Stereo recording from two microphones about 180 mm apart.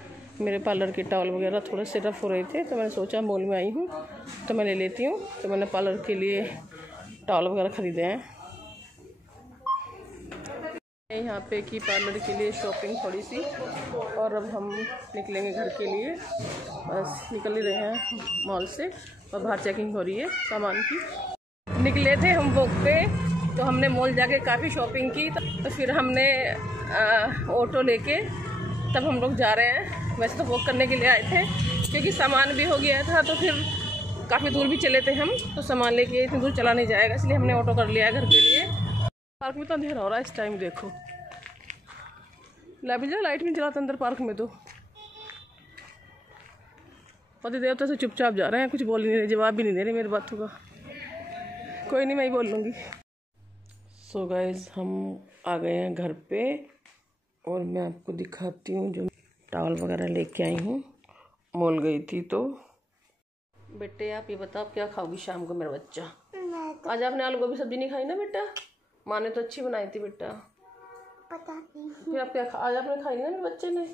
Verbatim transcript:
मेरे पार्लर के टॉवल वगैरह थोड़े से रफ हो रहे थे, तो मैंने सोचा मॉल में आई हूँ तो मैं ले लेती हूँ। तो मैंने पार्लर के लिए टॉवल वगैरह ख़रीदे हैं। यहाँ पे की पार्लर के लिए शॉपिंग थोड़ी सी, और अब हम निकलेंगे घर के लिए। बस निकल ही रहे हैं मॉल से और बाहर चेकिंग हो रही है सामान की। निकले थे हम वॉक पे, तो हमने मॉल जाके काफ़ी शॉपिंग की, तो फिर हमने आ, ऑटो लेके तब हम लोग जा रहे हैं। वैसे तो वॉक करने के लिए आए थे, क्योंकि सामान भी हो गया था, तो फिर काफ़ी दूर भी चले थे हम, तो सामान लेके इतनी दूर चला नहीं जाएगा, इसलिए हमने ऑटो कर लिया है घर के लिए। पार्क में तो अंधेरा हो रहा है इस टाइम, देखो लाइट भी लाइट नहीं जलाता अंदर पार्क में। तो पति देवता से चुपचाप जा रहे हैं, कुछ बोल नहीं रहे, जवाब भी नहीं दे रहे मेरी बातों का। कोई नहीं, मैं ही बोल लूँगी। सो गाइज हम आ गए हैं घर पे, और मैं आपको दिखाती हूँ जो टॉवल वगैरह लेके आई हूँ। मॉल गई थी तो। बेटे आप ये बताओ क्या खाओगी शाम को मेरा बच्चा? आज आपने आलू गोभी सब्जी नहीं खाई ना बेटा? माँ ने तो अच्छी बनाई थी बेटा। पता नहीं। फिर आप क्या खा, आज आपने खाई ना मेरे बच्चे ने?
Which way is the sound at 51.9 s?
10° right (ahead or behind).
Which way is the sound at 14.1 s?
15° right (ahead or behind).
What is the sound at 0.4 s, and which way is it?
Speech, 10° right (ahead or behind).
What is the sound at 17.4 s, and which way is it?
Speech, 15° right (ahead or behind).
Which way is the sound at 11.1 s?
10° right (ahead or behind).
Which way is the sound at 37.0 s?
10° right (ahead or behind).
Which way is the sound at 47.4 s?
10° right (ahead or behind).